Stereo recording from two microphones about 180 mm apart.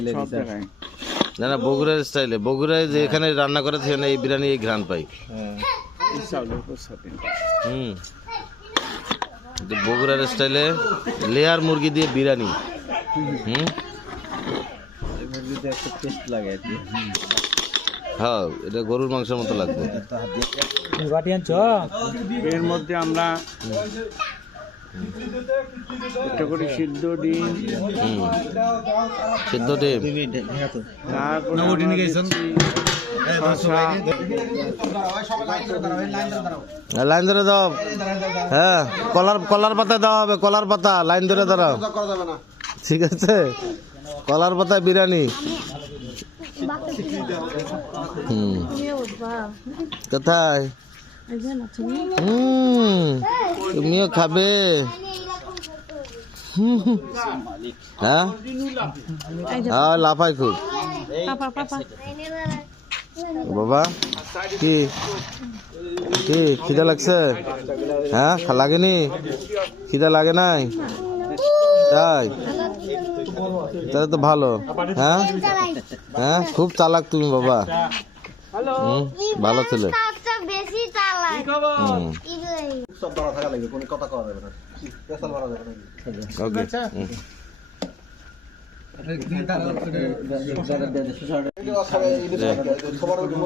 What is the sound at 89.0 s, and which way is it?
Speech, 60° right (ahead or behind).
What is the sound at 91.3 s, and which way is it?
A child's voice, 30° right (ahead or behind).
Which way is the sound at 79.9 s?
Centre (ahead or behind).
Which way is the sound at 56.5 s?
25° right (ahead or behind).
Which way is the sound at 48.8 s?
5° left (ahead or behind).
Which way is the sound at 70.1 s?
15° right (ahead or behind).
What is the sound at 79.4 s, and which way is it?
A child's voice, 25° right (ahead or behind).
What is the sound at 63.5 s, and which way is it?
Speech, 15° right (ahead or behind).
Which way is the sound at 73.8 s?
20° right (ahead or behind).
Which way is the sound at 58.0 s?
25° right (ahead or behind).